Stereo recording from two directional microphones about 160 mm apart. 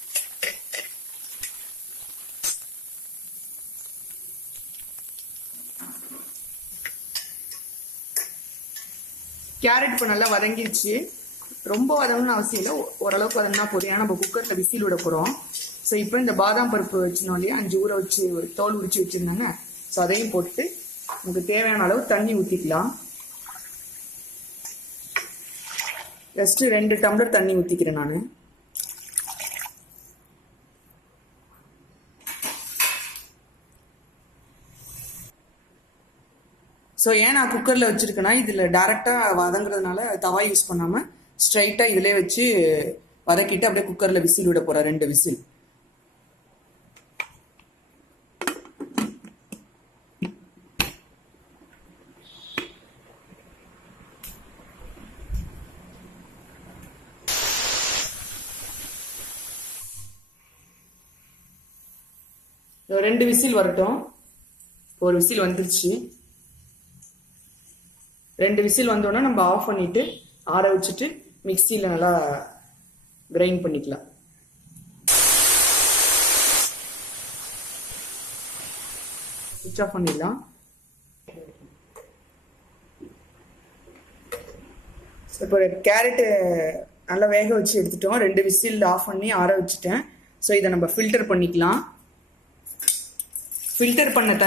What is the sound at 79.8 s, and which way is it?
A woman's voice, 25° left (ahead or behind).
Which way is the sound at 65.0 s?
40° left (ahead or behind).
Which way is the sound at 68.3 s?
30° left (ahead or behind).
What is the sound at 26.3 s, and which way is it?
A woman's voice, 30° left (ahead or behind).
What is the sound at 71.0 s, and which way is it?
A woman's voice, 30° left (ahead or behind).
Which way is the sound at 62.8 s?
35° left (ahead or behind).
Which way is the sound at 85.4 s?
15° left (ahead or behind).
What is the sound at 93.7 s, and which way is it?
Speech, 35° left (ahead or behind).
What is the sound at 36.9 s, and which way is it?
A woman's voice, 35° left (ahead or behind).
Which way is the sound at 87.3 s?
30° left (ahead or behind).